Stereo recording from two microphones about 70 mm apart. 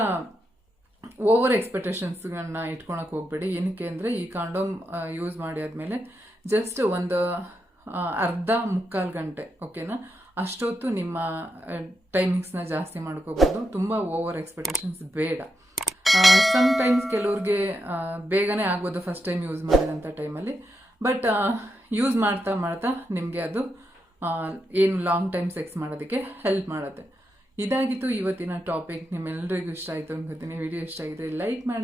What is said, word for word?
Over ಎಕ್ಸ್ಪೆಕ್ಟೇಷನ್ಸ್ಗಳನ್ನ ಇಟ್ಕೊಳಕ್ ಹೋಗ್ಬೇಡಿ. ಏನಕ್ಕೆ ಅಂದರೆ ಈ ಕಾಂಡೋಮ್ ಯೂಸ್ ಮಾಡಿ ಆದಮೇಲೆ ಜಸ್ಟ್ ಒಂದು ಅರ್ಧ ಮುಕ್ಕಾಲು ಗಂಟೆ ಓಕೆನಾ ಅಷ್ಟೊತ್ತು ನಿಮ್ಮ ಟೈಮಿಂಗ್ಸ್ನ ಜಾಸ್ತಿ ಮಾಡ್ಕೋಬೋದು. ತುಂಬ ಓವರ್ ಎಕ್ಸ್ಪೆಕ್ಟೇಷನ್ಸ್ ಬೇಡ. ಸಮ್ ಟೈಮ್ಸ್ ಕೆಲವ್ರಿಗೆ ಬೇಗನೆ ಆಗ್ಬೋದು ಫಸ್ಟ್ ಟೈಮ್ ಯೂಸ್ ಮಾಡಿದಂಥ ಟೈಮಲ್ಲಿ. ಬಟ್ ಯೂಸ್ ಮಾಡ್ತಾ ಮಾಡ್ತಾ ನಿಮಗೆ ಅದು ಏನು ಲಾಂಗ್ ಟೈಮ್ ಸೆಕ್ಸ್ ಮಾಡೋದಕ್ಕೆ ಹೆಲ್ಪ್ ಮಾಡುತ್ತೆ. ಇದಾಗಿತ್ತು ಇವತ್ತಿನ ಟಾಪಿಕ್. ನಿಮ್ಮೆಲ್ಲರಿಗೂ ಇಷ್ಟ ಆಯಿತು ಅನ್ಕೋತೀನಿ. ವಿಡಿಯೋ ಇಷ್ಟ ಆಗಿದ್ರೆ ಲೈಕ್ ಮಾಡಿ.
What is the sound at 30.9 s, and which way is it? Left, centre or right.
Speech, right.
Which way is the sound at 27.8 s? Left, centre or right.
Right.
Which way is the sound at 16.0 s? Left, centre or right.
Centre.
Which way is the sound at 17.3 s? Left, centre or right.
Right.